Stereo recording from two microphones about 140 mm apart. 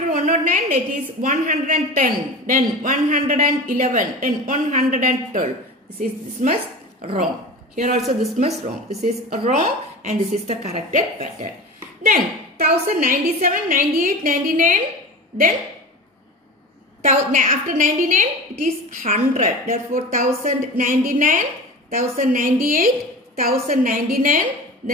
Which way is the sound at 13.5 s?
70° right (ahead or behind).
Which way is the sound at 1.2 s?
65° right (ahead or behind).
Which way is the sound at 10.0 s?
50° right (ahead or behind).